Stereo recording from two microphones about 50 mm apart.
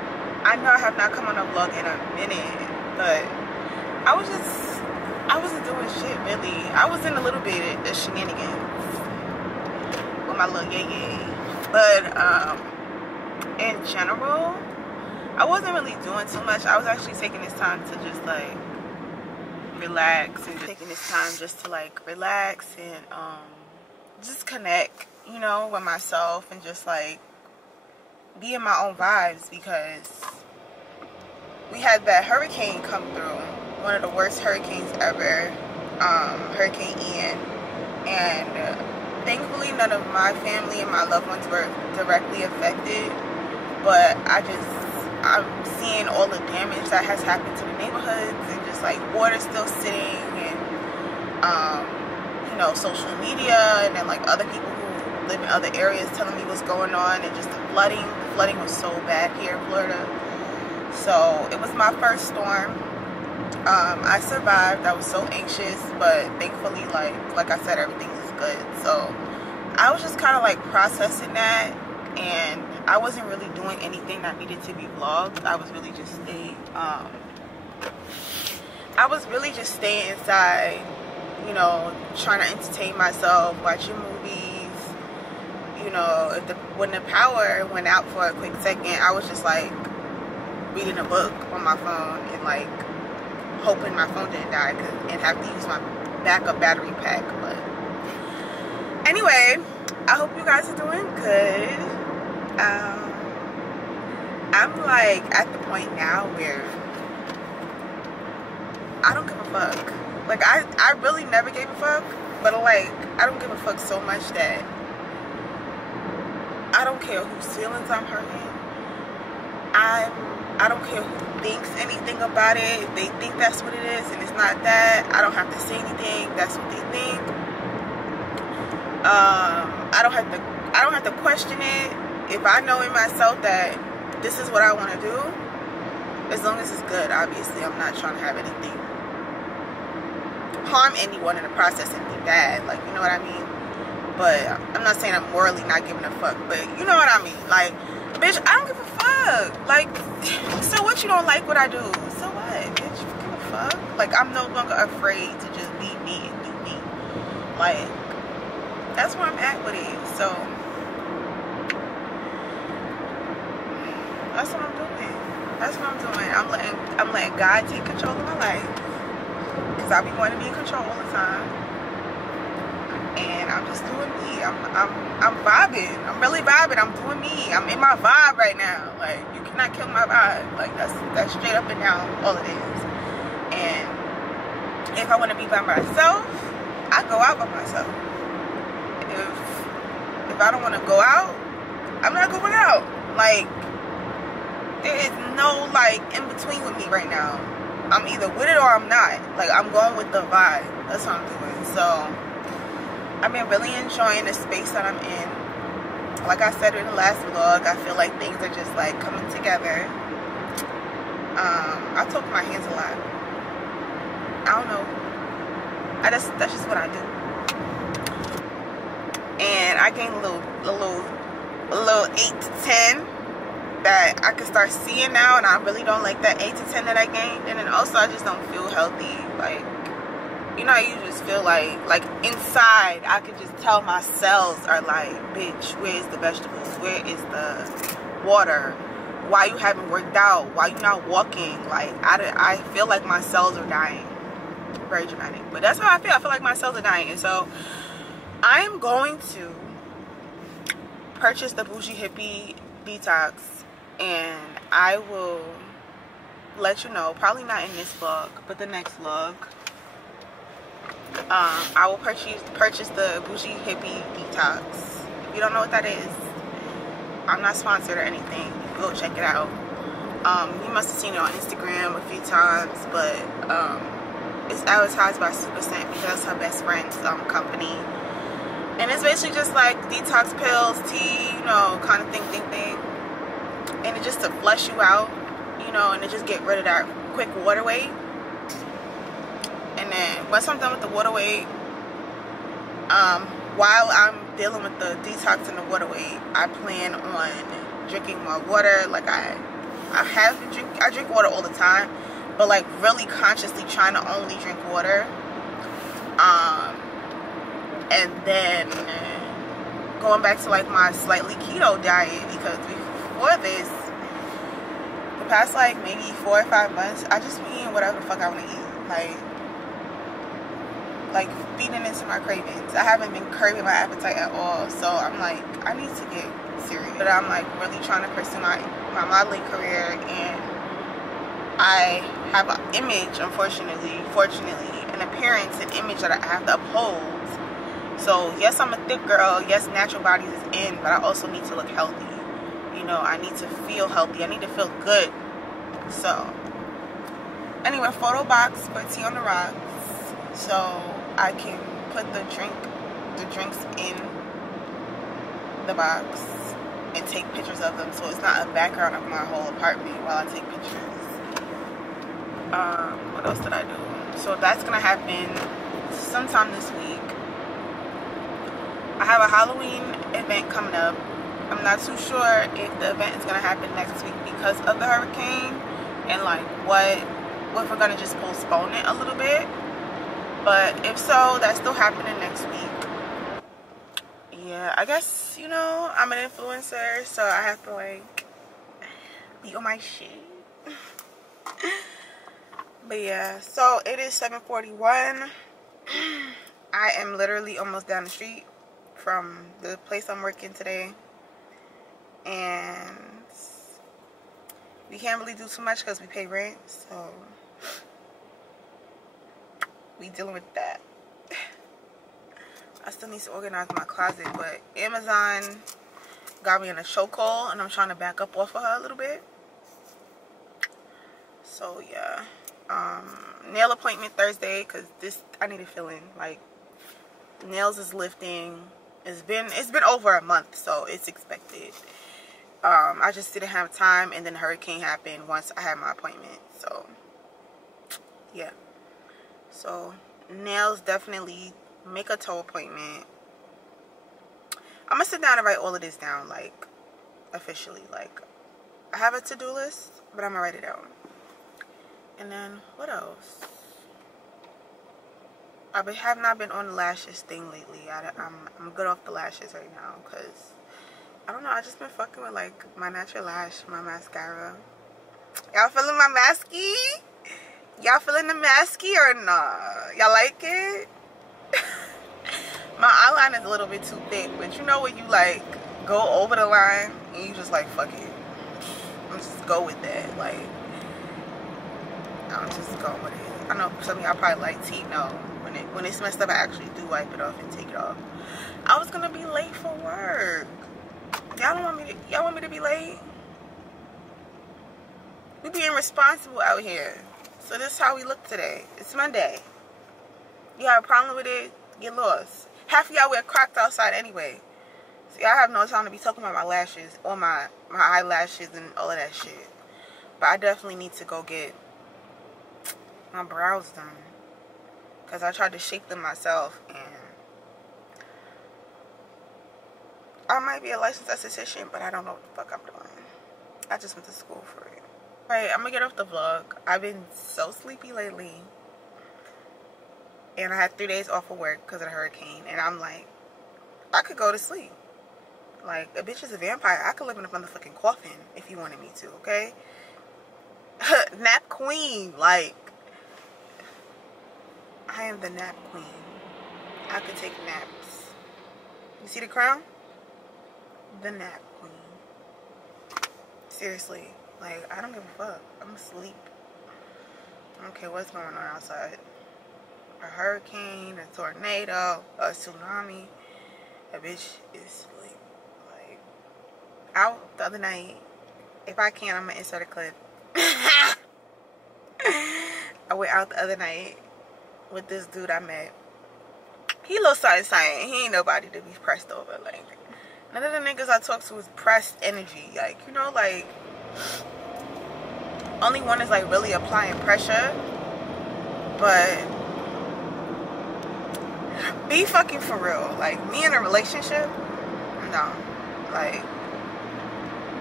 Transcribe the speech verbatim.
I know I have not come on a vlog in a minute, but I was just, I wasn't doing shit really. I was in a little bit of shenanigans with my little yay yay. But um, in general, I wasn't really doing too much. I was actually taking this time to just like relax and taking this time just to like relax and um, just connect, you know, with myself and just like be in my own vibes, because we had that hurricane come through, one of the worst hurricanes ever, um, Hurricane Ian, and uh, thankfully none of my family and my loved ones were directly affected, but I just, I'm seeing all the damage that has happened to the neighborhoods, and just like water still sitting, and um, you know, social media, and then like other people who live in other areas telling me what's going on, and just the flooding. The flooding was so bad here in Florida. So it was my first storm. Um, I survived. I was so anxious, but thankfully, like like I said, everything was good. So I was just kind of like processing that, and I wasn't really doing anything that needed to be vlogged. I was really just staying. Um, I was really just staying inside, you know, trying to entertain myself, watching movies. You know, if the, when the power went out for a quick second, I was just like reading a book on my phone and like hoping my phone didn't die and have to use my backup battery pack. But anyway, I hope you guys are doing good. Um, I'm like at the point now where I don't give a fuck. Like I, I really never gave a fuck, but like I don't give a fuck so much that I don't care whose feelings I'm hurting. I'm, I don't care who thinks anything about it. If they think that's what it is and it's not that, I don't have to say anything. That's what they think. Um, I don't have to, I don't have to question it. If I know in myself that this is what I want to do, as long as it's good, obviously, I'm not trying to have anything harm anyone in the process and be bad. Like, you know what I mean? But I'm not saying I'm morally not giving a fuck, but you know what I mean. Like, bitch, I don't give a fuck. Like, so what? You don't like what I do? So what, bitch? You give a fuck? Like, I'm no longer afraid to just be me and do me. Like, that's where I'm at with it. So that's what I'm doing. That's what I'm doing. I'm letting I'm letting God take control of my life, because I be wanting to be in control all the time. And I'm just doing me. I'm I'm I'm vibing. I'm really vibing. I'm doing me. I'm in my vibe right now. Like, you cannot kill my vibe. Like, that's that's straight up and down all it is. And if I want to be by myself, I go out by myself. If if I don't want to go out, I'm not going out. Like, there is no like in between with me right now. I'm either with it or I'm not. Like, I'm going with the vibe. That's what I'm doing. So I've been really enjoying the space that I'm in. Like I said in the last vlog, I feel like things are just like coming together. Um, I talk with my hands a lot. I don't know. I just that's just what I do. And I gained a little, a little, a little eight to ten that I can start seeing now, and I really don't like that eight to ten that I gained. And then also, I just don't feel healthy. Like, you know, you just feel like, like inside, I could just tell my cells are like, bitch, where's the vegetables? Where is the water? Why you haven't worked out? Why you not walking? Like, I, I feel like my cells are dying. Very dramatic, but that's how I feel. I feel like my cells are dying. And so I'm going to purchase the Bougie Hippie Detox, and I will let you know, probably not in this vlog, but the next vlog. Um, I will purchase purchase the Bougie Hippie Detox. If you don't know what that is, I'm not sponsored or anything. Go check it out. Um, you must have seen it on Instagram a few times, but um, it's advertised by Super Scent because that's her best friend's um, company. And it's basically just like detox pills, tea, you know, kind of thing, thing, thing. And it's just to flush you out, you know, and to just get rid of that quick water weight. And then once I'm done with the water weight, um, while I'm dealing with the detox and the water weight, I plan on drinking more water. Like I, I have been drink, I drink water all the time, but like really consciously trying to only drink water. Um, and then going back to like my slightly keto diet, because before this, the past like maybe four or five months, I just been eating whatever the fuck I want to eat, like like feeding into my cravings. I haven't been curbing my appetite at all, so I'm like, I need to get serious. But I'm like really trying to pursue my my modeling career, and I have an image, unfortunately, fortunately, an appearance, an image that I have to uphold. So yes, I'm a thick girl, yes, natural bodies is in, but I also need to look healthy. You know, I need to feel healthy, I need to feel good. So anyway, photo box for Tea on the Rocks, so I can put the drink the drinks in the box and take pictures of them, so it's not a background of my whole apartment while I take pictures. Um, what else did I do? So that's gonna happen sometime this week. I have a Halloween event coming up. I'm not too sure if the event is gonna happen next week because of the hurricane, and like what, what if we're gonna just postpone it a little bit. But if so, that's still happening next week. Yeah, I guess, you know, I'm an influencer, so I have to like be on my shit. But yeah, so it is seven forty-one. I am literally almost down the street from the place I'm working today, and we can't really do too much because we pay rent, so we dealing with that. I still need to organize my closet, but Amazon got me in a chokehold, and I'm trying to back up off of her a little bit. So yeah, um, nail appointment Thursday, because this I need to fill in. Like, nails is lifting. It's been it's been over a month, so it's expected. Um, I just didn't have time, and then the hurricane happened once I had my appointment. So yeah, so nails definitely make a toe appointment. I'm gonna sit down and write all of this down, like officially. Like, I have a to-do list, but I'm gonna write it down. And then what else? I have not been on the lashes thing lately. I, I'm, I'm good off the lashes right now because, I don't know, I just been fucking with like my natural lash, my mascara. Y'all feeling my masky? Y'all feeling the masky or nah? Y'all like it? My eyeliner is a little bit too thick, but you know when you like go over the line and you just like, fuck it, I'm just go with that. Like, I'm just going with it. I know some of y'all probably like tea. No, when it when it's messed up, I actually do wipe it off and take it off. I was gonna be late for work. Y'all don't want me to. Y'all want me to be late? We being responsible out here. So this is how we look today. It's Monday. You have a problem with it? Get lost. Half of y'all wear Crocs outside anyway. So y'all have no time to be talking about my lashes or my my eyelashes and all of that shit. But I definitely need to go get my brows done, because I tried to shape them myself, and I might be a licensed esthetician, but I don't know what the fuck I'm doing. I just went to school for it. Alright, I'm gonna get off the vlog. I've been so sleepy lately, and I had three days off of work because of the hurricane, and I'm like, I could go to sleep. Like, a bitch is a vampire. I could live in a motherfucking coffin if you wanted me to, okay? Nap queen, like, I am the nap queen. I could take naps. You see the crown? The nap queen. Seriously, like, I don't give a fuck. I'm asleep. I don't care what's going on outside. A hurricane, a tornado, a tsunami. A bitch is asleep. Like, out the other night, if I can, I'm gonna insert a clip. I went out the other night with this dude I met. He a little side-side. He ain't nobody to be pressed over. Like, none of the niggas I talk to is pressed energy. Like, you know, like, only one is like really applying pressure. But be fucking for real. Like, me in a relationship, no. Like,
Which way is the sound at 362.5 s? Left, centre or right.
Right.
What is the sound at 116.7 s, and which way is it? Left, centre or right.
A woman's voice, right.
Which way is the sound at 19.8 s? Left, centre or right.
Right.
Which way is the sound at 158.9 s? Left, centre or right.
Right.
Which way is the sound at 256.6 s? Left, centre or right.
Centre.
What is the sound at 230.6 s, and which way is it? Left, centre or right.
Speech, right.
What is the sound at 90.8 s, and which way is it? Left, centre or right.
Speech, right.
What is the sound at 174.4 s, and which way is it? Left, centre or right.
Speech, centre.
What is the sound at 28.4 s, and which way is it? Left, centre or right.
Speech, centre.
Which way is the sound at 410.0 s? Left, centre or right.
Centre.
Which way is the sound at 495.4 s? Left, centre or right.
Centre.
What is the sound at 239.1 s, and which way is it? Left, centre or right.
A man's voice, right.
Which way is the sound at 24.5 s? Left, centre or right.
Right.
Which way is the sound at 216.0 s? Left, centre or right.
Centre.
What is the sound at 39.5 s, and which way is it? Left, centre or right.
Speech, right.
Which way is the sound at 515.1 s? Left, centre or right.
Centre.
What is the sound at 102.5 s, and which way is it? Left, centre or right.
Vehicle, right.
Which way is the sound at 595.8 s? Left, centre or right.
Centre.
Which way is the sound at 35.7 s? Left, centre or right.
Centre.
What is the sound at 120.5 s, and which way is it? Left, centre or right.
A man's voice, centre.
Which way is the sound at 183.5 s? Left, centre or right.
Right.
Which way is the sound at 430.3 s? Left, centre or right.
Centre.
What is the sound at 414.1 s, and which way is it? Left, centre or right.
Speech, centre.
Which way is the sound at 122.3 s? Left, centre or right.
Right.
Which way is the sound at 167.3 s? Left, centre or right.
Right.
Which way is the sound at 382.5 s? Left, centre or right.
Right.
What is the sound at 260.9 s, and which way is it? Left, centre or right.
Speech, right.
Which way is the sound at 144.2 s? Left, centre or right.
Centre.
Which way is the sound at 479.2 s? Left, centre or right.
Centre.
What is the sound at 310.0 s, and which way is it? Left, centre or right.
Speech, right.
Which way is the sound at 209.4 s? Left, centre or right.
Right.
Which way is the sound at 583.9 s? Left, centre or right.
Centre.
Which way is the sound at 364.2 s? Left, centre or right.
Right.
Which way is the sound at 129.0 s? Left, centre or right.
Right.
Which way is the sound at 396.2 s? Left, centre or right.
Centre.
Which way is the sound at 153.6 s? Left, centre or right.
Centre.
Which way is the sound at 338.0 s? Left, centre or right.
Right.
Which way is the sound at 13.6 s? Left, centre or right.
Centre.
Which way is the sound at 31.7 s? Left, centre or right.
Centre.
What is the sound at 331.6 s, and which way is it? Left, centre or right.
Speech, centre.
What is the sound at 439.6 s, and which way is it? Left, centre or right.
A woman's voice, centre.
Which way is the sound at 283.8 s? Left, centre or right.
Centre.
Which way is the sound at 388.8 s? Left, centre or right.
Centre.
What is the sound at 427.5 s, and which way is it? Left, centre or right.
Speech, centre.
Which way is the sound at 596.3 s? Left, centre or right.
Centre.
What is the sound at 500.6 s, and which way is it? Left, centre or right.
Speech, centre.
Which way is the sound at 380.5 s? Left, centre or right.
Right.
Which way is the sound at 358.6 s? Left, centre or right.
Right.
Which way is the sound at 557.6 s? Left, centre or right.
Centre.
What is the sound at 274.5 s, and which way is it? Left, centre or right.
Speech, centre.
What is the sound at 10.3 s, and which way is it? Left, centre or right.
Speech, right.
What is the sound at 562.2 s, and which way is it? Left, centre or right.
A woman's voice, centre.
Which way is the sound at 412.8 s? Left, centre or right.
Centre.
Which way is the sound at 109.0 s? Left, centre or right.
Centre.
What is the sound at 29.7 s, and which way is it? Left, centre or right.
Speech, right.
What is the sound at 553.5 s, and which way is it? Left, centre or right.
A woman's voice, centre.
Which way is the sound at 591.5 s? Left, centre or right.
Centre.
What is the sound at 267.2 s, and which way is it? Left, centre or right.
Speech, right.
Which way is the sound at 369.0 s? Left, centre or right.
Right.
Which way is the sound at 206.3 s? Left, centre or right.
Centre.